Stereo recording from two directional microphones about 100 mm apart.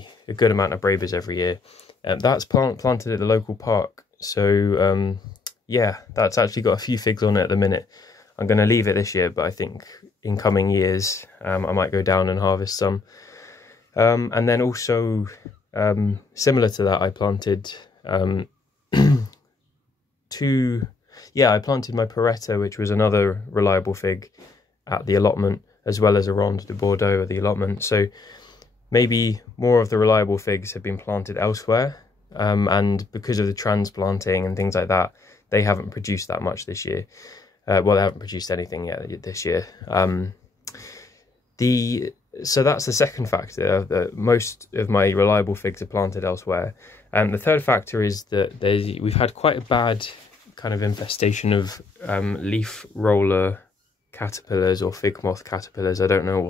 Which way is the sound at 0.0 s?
45° left (ahead or behind).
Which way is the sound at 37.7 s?
40° left (ahead or behind).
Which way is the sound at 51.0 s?
90° left.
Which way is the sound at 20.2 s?
40° left (ahead or behind).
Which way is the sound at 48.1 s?
50° left (ahead or behind).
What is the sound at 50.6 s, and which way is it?
Speech, 40° left (ahead or behind).